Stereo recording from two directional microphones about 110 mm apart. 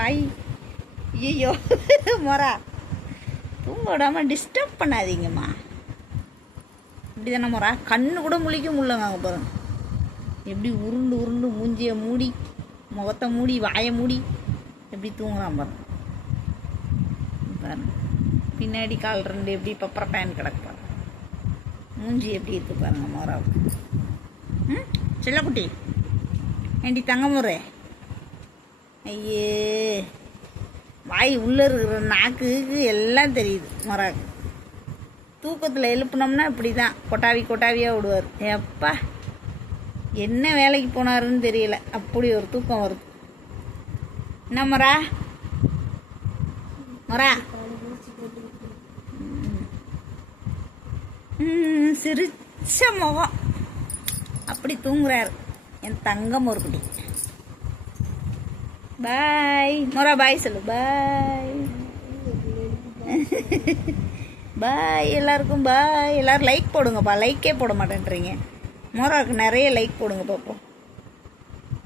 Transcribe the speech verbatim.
ஐயோ மொரா தூங்க விடாமல் டிஸ்டர்ப் பண்ணாதீங்கம்மா. இப்படி தானே மொரா, கண்ணு கூட முழிக்க முடியலங்க. அங்கே பாருங்க எப்படி உருண்டு உருண்டு மூஞ்சியை மூடி முகத்தை மூடி வாயை மூடி எப்படி தூங்குறான் பாருங்க. பாருங்க பின்னாடி கால் ரெண்டு எப்படி பப்பரை பேன் கிடக்கு பாருங்க. மூஞ்சி எப்படி இருக்கு பாருங்க மொராவுக்கு. ம் செல்லக்குட்டி ஏண்டி தங்க முறை, ஐயே வாய் உள்ளே இருக்கிற நாக்குக்கு எல்லாம் தெரியுது மொராக்கு. தூக்கத்தில் எழுப்புனோம்னா இப்படி தான் கொட்டாவி கொட்டாவியாக விடுவார். எப்பா என்ன வேலைக்கு போனாருன்னு தெரியல, அப்படி ஒரு தூக்கம் வருது. என்ன மொரா மொரா சிரிச்ச முகம் அப்படி தூங்குறாரு என் தங்கம் ஒரு குட்டி. பாய் மொரா, பாய் சொல்லு. பாய் பாய் எல்லாருக்கும் பாய். எல்லோரும் லைக் போடுங்கப்பா, லைக்கே போட மாட்டேன்றீங்க. மொராவுக்கு நிறைய லைக் போடுங்க பார்ப்போம்.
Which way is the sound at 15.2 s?
15° right (ahead or behind).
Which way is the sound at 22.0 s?
15° left (ahead or behind).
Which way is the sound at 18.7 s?
10° left (ahead or behind).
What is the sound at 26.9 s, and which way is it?
Speech, 15° left (ahead or behind).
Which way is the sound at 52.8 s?
15° left (ahead or behind).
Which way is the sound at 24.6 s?
15° left (ahead or behind).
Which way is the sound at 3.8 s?
10° left (ahead or behind).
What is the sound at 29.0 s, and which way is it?
Speech, 15° left (ahead or behind).